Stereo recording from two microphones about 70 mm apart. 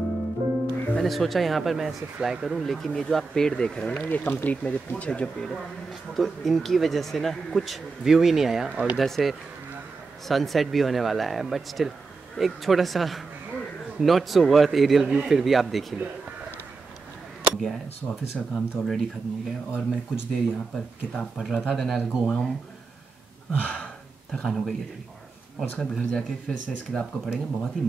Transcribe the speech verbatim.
मैंने सोचा यहाँ पर मैं ऐसे फ्लाई करूँ, लेकिन ये जो आप पेड़ देख रहे हो ना, ये कंप्लीट मेरे पीछे जो पेड़ है, तो इनकी वजह से ना कुछ व्यू ही नहीं आया। और उधर से सनसेट भी होने वाला है, बट स्टिल एक छोटा सा not so worth aerial view फिर भी आप देख ही लो। हो गया है, सो ऑफिस का काम तो ऑलरेडी ख़त्म हो गया है और मैं कुछ देर यहाँ पर किताब पढ़ रहा था। Then I will go home. थकान हो गई है थोड़ी, और उसके बाद घर जाके फिर से इस किताब को पढ़ेंगे। बहुत ही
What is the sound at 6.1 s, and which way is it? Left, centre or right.
Speech, centre.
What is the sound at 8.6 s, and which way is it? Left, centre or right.
Speech, centre.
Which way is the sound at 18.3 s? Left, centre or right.
Centre.